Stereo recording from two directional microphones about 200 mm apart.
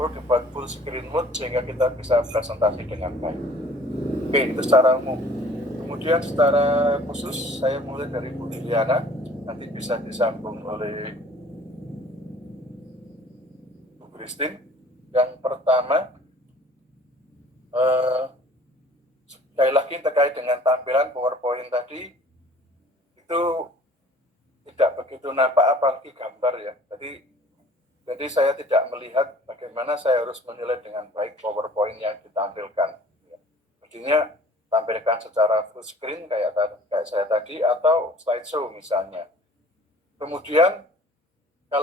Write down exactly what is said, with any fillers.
dibuat full screen mode sehingga kita bisa presentasi dengan baik. Oke, itu secara umum. Kemudian secara khusus saya mulai dari Bu Liliana, nanti bisa disambung oleh Bu Christine. Yang pertama, eh, sekali lagi terkait dengan tampilan PowerPoint tadi, itu tidak begitu nampak apalagi gambar ya. Jadi Jadi saya tidak melihat bagaimana saya harus menilai dengan baik PowerPoint yang ditampilkan. Artinya tampilkan secara full screen kayak, kayak saya tadi atau slideshow misalnya. Kemudian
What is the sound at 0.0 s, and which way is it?
Speech, 25° right (ahead or behind).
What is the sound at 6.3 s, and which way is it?
Speech, 30° right (ahead or behind).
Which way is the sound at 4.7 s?
25° right (ahead or behind).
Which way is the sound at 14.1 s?
25° right (ahead or behind).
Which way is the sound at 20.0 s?
20° right (ahead or behind).